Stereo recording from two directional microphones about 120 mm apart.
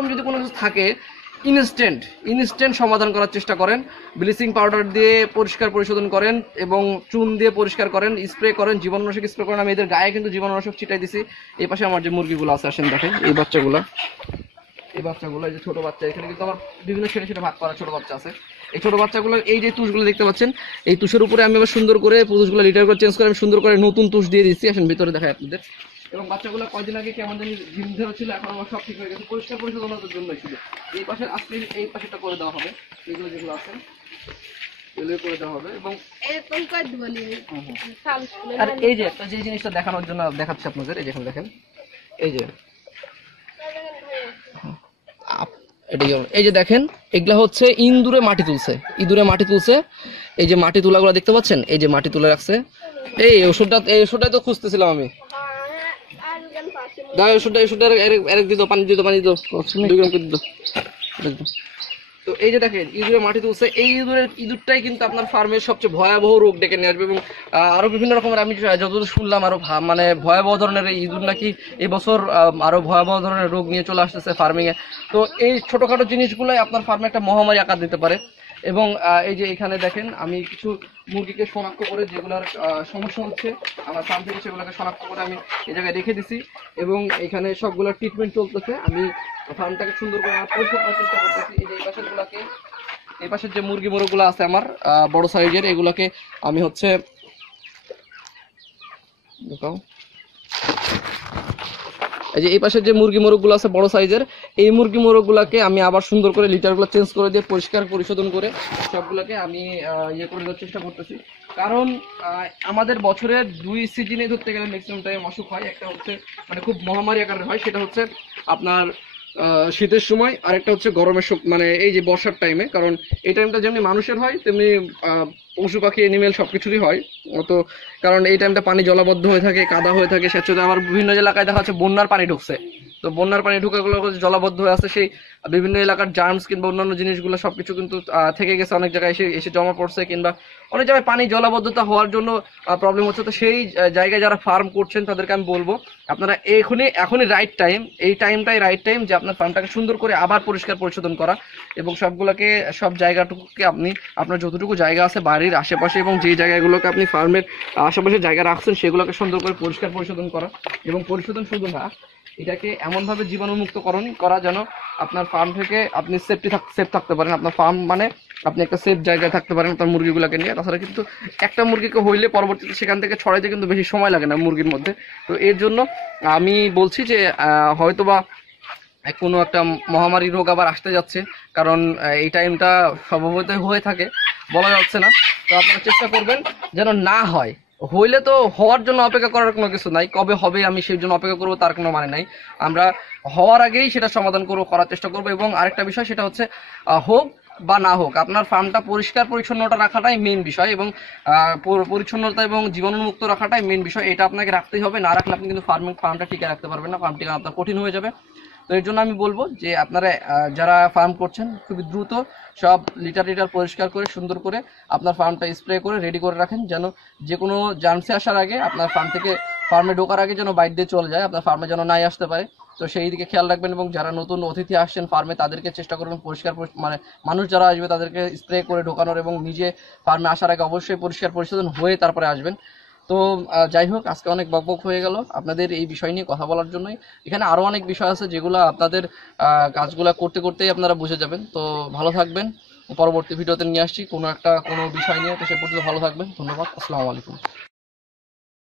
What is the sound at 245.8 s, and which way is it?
A man's voice, 20° right (ahead or behind).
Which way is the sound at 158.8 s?
Centre (ahead or behind).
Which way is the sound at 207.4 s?
10° right (ahead or behind).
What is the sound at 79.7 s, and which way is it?
Speech, centre (ahead or behind).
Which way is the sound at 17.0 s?
Centre (ahead or behind).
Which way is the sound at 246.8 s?
45° right (ahead or behind).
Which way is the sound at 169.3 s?
15° right (ahead or behind).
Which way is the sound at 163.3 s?
65° right (ahead or behind).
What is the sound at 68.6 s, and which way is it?
A man's voice, 30° right (ahead or behind).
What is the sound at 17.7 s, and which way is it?
Speech, 25° right (ahead or behind).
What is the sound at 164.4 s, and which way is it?
Speech, 20° right (ahead or behind).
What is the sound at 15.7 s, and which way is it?
Speech, 25° right (ahead or behind).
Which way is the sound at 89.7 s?
25° left (ahead or behind).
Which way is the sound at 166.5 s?
Centre (ahead or behind).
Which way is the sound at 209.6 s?
Centre (ahead or behind).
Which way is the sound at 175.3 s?
25° right (ahead or behind).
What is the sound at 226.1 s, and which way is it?
A man's voice, 20° right (ahead or behind).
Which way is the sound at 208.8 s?
25° right (ahead or behind).